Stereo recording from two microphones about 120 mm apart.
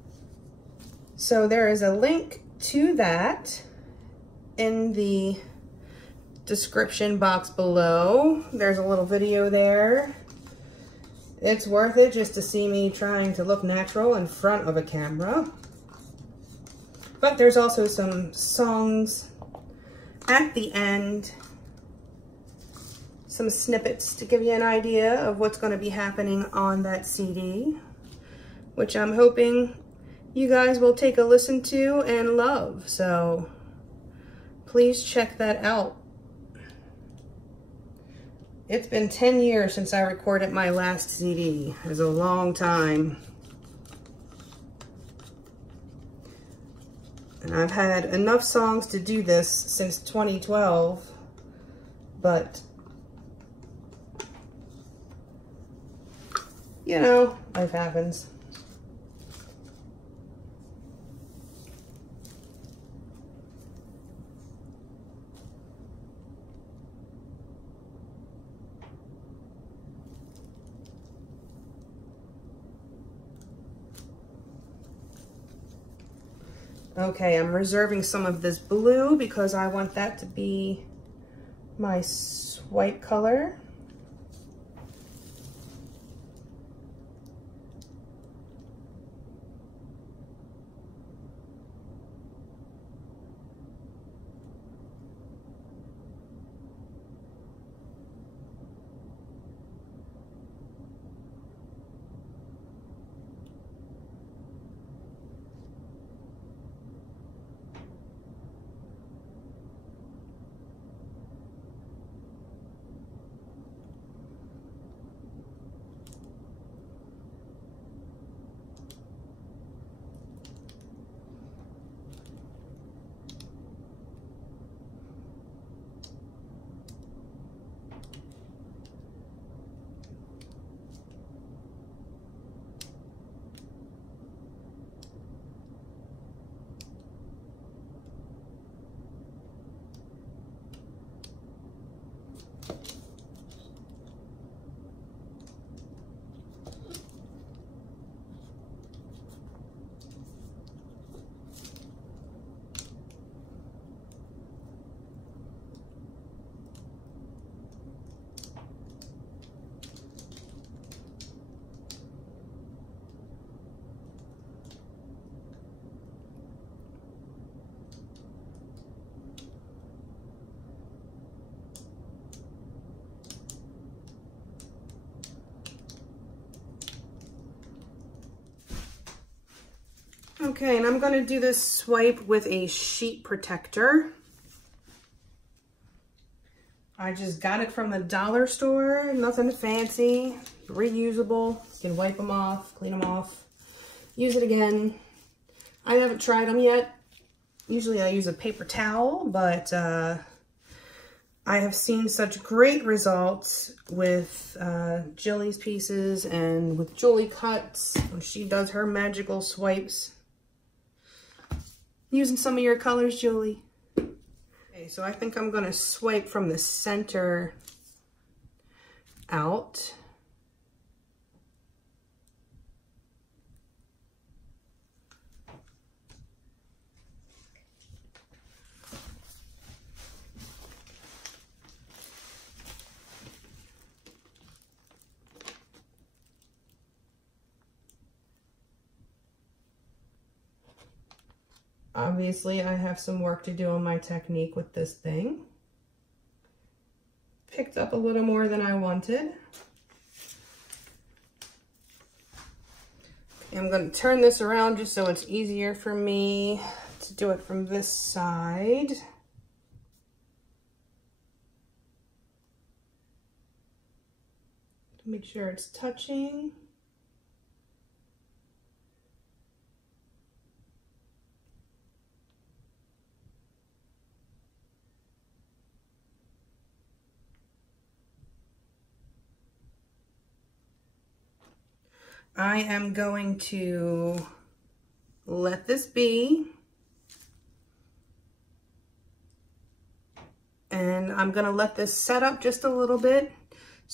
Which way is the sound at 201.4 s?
20° right (ahead or behind).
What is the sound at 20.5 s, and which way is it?
Speech, 5° right (ahead or behind).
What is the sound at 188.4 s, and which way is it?
Speech, 20° right (ahead or behind).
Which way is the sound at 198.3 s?
5° right (ahead or behind).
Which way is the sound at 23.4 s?
20° left (ahead or behind).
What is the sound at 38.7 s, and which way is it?
Speech, 10° left (ahead or behind).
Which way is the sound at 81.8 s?
25° left (ahead or behind).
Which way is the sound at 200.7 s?
5° right (ahead or behind).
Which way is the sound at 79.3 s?
Centre (ahead or behind).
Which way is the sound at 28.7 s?
5° right (ahead or behind).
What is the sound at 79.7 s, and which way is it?
Speech, 20° left (ahead or behind).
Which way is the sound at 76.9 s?
20° left (ahead or behind).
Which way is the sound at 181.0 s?
15° right (ahead or behind).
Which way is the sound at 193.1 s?
40° right (ahead or behind).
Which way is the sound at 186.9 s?
15° left (ahead or behind).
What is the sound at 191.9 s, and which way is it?
Speech, 50° right (ahead or behind).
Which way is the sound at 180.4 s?
10° right (ahead or behind).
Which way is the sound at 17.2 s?
30° right (ahead or behind).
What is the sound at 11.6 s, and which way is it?
Speech, 30° right (ahead or behind).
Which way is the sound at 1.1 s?
5° left (ahead or behind).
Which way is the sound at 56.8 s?
15° left (ahead or behind).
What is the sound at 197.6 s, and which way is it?
Speech, 25° right (ahead or behind).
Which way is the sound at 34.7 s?
5° right (ahead or behind).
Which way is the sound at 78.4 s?
15° right (ahead or behind).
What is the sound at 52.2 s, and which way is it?
Speech, 30° right (ahead or behind).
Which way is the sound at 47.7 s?
20° right (ahead or behind).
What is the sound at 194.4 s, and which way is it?
Speech, 45° right (ahead or behind).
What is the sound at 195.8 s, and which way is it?
Speech, 50° right (ahead or behind).